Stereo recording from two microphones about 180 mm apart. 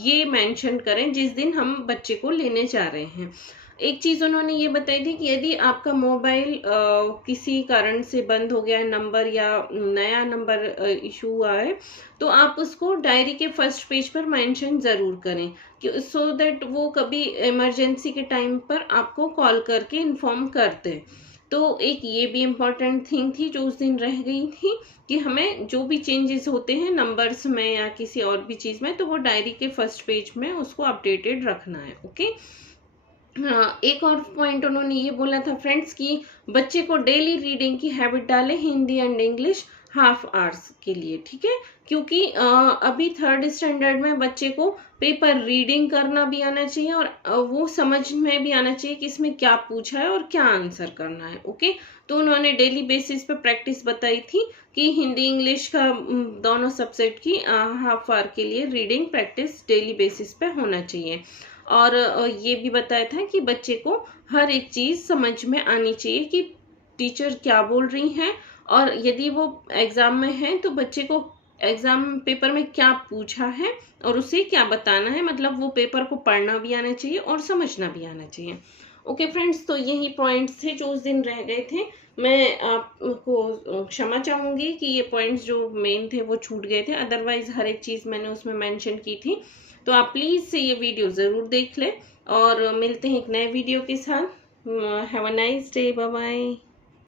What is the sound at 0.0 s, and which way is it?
A woman's voice, 55° left (ahead or behind).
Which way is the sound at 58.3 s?
55° left (ahead or behind).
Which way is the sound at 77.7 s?
55° left (ahead or behind).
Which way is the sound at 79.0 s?
30° left (ahead or behind).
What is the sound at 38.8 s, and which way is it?
A woman's voice, 50° left (ahead or behind).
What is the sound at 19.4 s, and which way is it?
A woman's voice, 50° left (ahead or behind).